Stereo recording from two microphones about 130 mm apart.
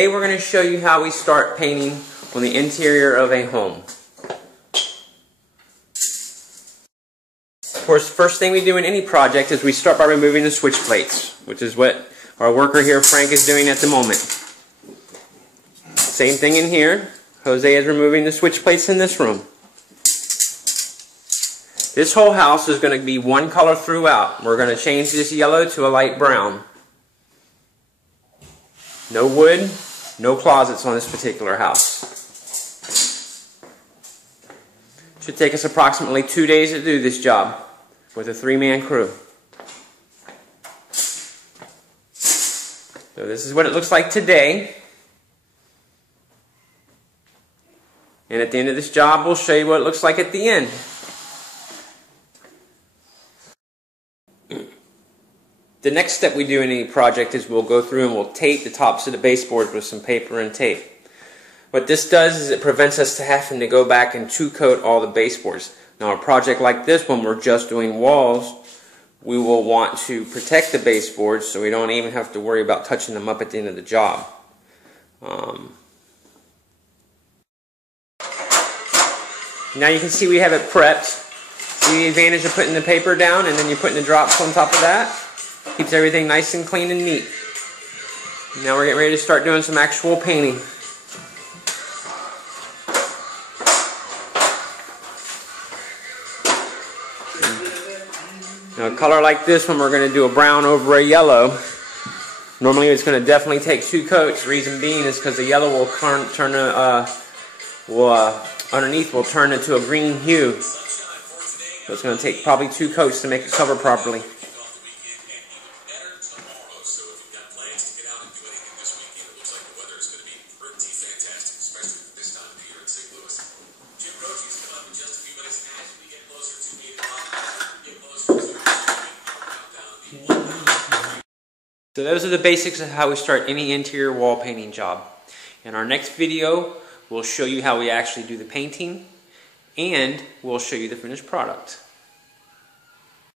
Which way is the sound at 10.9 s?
Centre (ahead or behind).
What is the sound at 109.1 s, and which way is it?
Speech, 15° left (ahead or behind).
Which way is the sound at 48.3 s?
10° left (ahead or behind).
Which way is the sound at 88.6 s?
10° left (ahead or behind).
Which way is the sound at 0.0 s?
10° left (ahead or behind).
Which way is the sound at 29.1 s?
5° left (ahead or behind).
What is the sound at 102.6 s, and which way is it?
Speech, 25° left (ahead or behind).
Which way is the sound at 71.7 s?
5° left (ahead or behind).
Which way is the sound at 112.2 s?
15° left (ahead or behind).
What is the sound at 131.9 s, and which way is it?
A man's voice, centre (ahead or behind).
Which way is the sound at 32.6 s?
Centre (ahead or behind).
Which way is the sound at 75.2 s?
Centre (ahead or behind).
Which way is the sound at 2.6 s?
Centre (ahead or behind).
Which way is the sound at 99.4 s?
15° left (ahead or behind).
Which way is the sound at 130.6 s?
Centre (ahead or behind).